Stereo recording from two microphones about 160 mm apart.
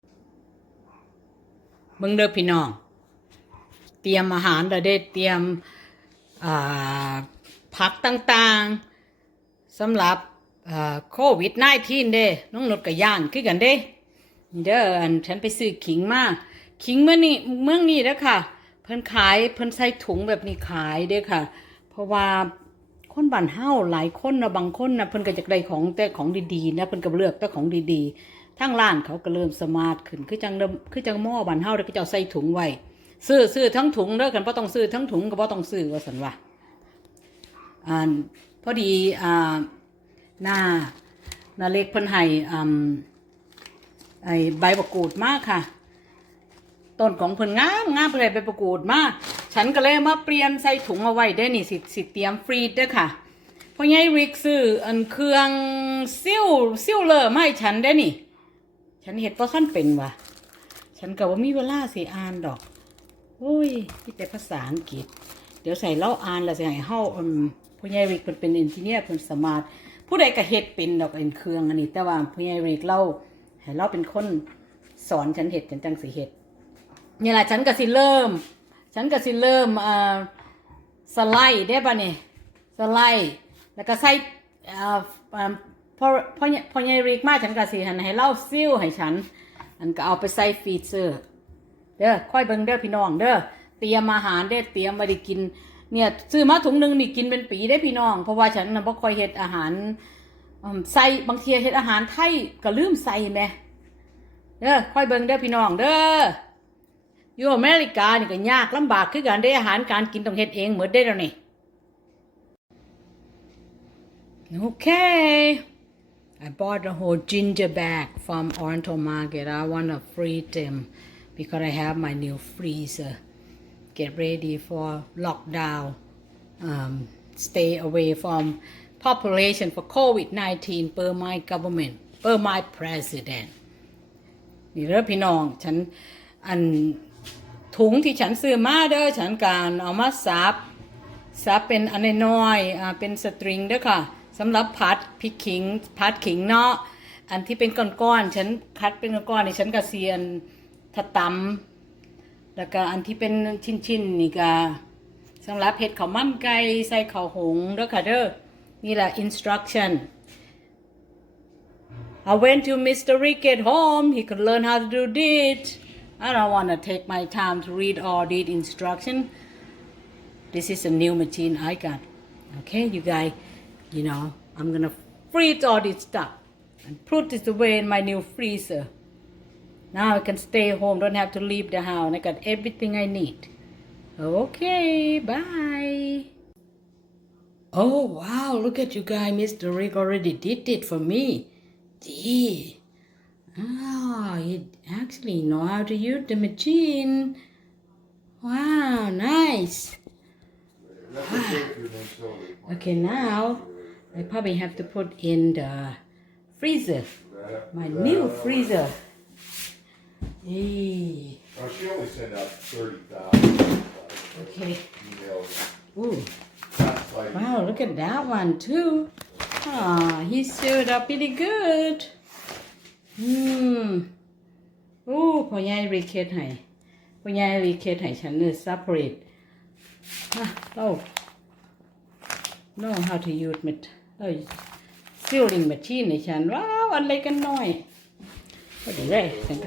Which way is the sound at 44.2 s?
15° right (ahead or behind).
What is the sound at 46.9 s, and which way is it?
Speech, 10° right (ahead or behind).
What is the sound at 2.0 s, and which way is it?
Speech, centre (ahead or behind).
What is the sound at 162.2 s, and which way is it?
A woman's voice, centre (ahead or behind).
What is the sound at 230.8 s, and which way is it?
Speech, centre (ahead or behind).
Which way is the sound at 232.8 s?
Centre (ahead or behind).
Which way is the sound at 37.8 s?
5° right (ahead or behind).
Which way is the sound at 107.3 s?
Centre (ahead or behind).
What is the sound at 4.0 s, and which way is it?
Speech, centre (ahead or behind).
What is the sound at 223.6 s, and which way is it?
Speech, centre (ahead or behind).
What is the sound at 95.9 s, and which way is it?
A woman's voice, 15° right (ahead or behind).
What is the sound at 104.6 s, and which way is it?
A woman's voice, 15° right (ahead or behind).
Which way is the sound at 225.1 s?
Centre (ahead or behind).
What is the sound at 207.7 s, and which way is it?
Speech, 20° left (ahead or behind).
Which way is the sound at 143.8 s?
Centre (ahead or behind).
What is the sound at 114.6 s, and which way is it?
Speech, 5° right (ahead or behind).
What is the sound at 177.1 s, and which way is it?
A woman's voice, 5° left (ahead or behind).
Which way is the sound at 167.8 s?
Centre (ahead or behind).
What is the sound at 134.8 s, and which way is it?
A woman's voice, 10° right (ahead or behind).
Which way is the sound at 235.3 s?
Centre (ahead or behind).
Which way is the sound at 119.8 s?
Centre (ahead or behind).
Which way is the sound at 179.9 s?
5° left (ahead or behind).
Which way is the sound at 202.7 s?
5° left (ahead or behind).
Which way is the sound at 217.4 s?
Centre (ahead or behind).